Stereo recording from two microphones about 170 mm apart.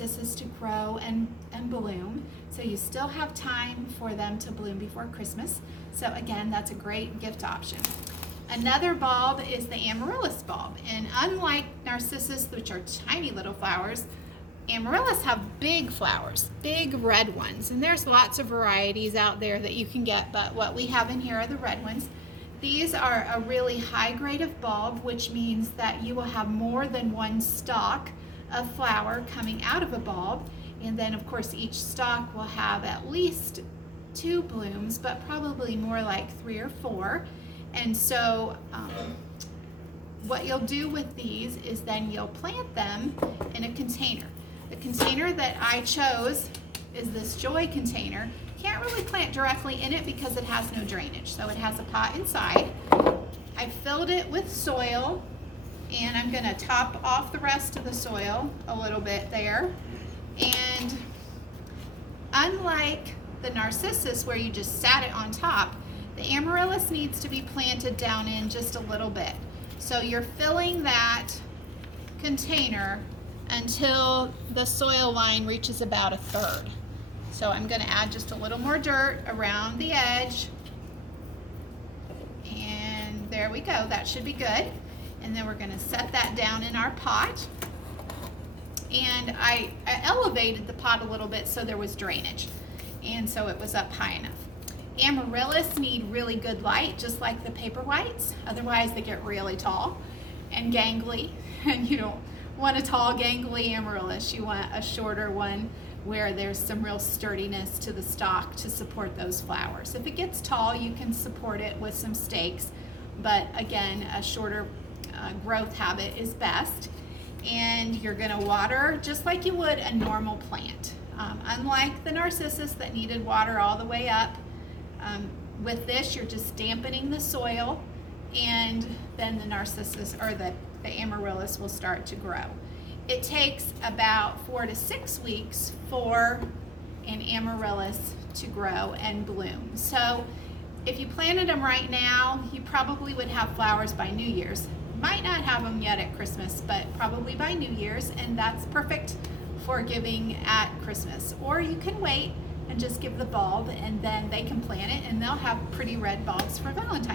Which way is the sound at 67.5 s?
20° right (ahead or behind).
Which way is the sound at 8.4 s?
15° right (ahead or behind).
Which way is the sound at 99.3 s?
20° right (ahead or behind).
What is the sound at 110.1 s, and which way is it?
A woman's voice, 20° right (ahead or behind).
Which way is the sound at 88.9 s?
20° right (ahead or behind).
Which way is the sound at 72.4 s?
20° right (ahead or behind).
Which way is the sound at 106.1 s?
20° right (ahead or behind).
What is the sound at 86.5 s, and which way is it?
A woman's voice, 15° right (ahead or behind).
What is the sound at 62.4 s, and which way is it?
A woman's voice, 20° right (ahead or behind).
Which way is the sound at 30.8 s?
20° right (ahead or behind).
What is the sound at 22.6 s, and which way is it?
A woman's voice, 20° right (ahead or behind).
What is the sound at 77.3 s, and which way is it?
A woman's voice, 30° right (ahead or behind).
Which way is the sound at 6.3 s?
15° right (ahead or behind).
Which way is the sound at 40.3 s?
20° right (ahead or behind).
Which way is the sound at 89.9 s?
20° right (ahead or behind).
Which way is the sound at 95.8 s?
15° right (ahead or behind).